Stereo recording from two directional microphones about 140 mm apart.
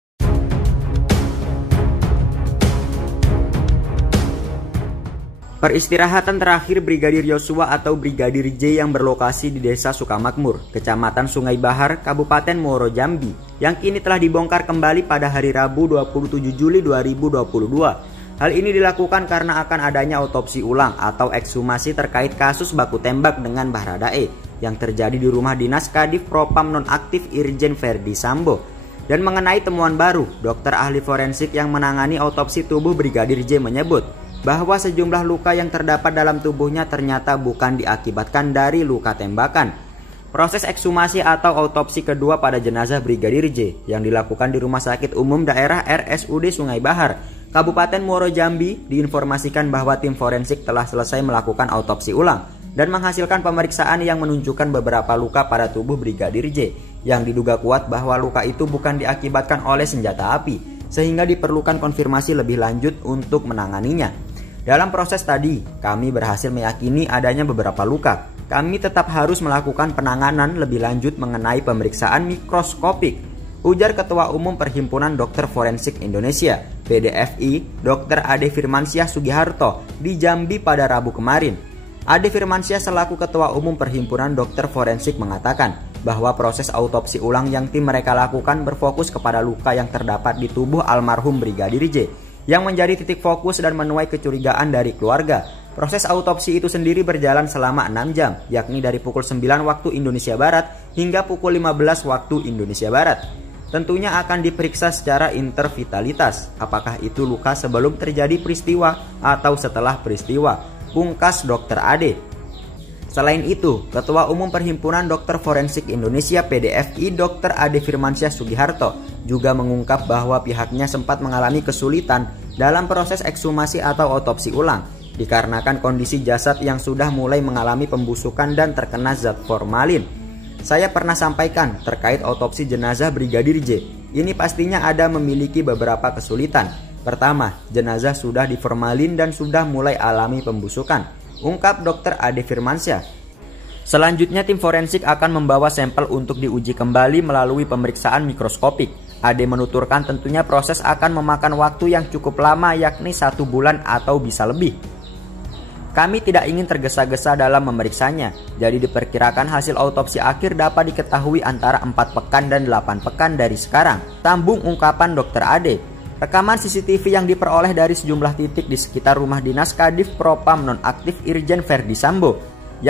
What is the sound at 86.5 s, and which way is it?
A man's voice, 20° left (ahead or behind).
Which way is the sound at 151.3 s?
15° left (ahead or behind).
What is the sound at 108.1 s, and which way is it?
Speech, 15° left (ahead or behind).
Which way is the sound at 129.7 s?
20° left (ahead or behind).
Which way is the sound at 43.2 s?
10° left (ahead or behind).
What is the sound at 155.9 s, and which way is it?
A man's voice, 15° left (ahead or behind).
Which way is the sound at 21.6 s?
15° left (ahead or behind).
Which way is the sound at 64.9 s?
15° left (ahead or behind).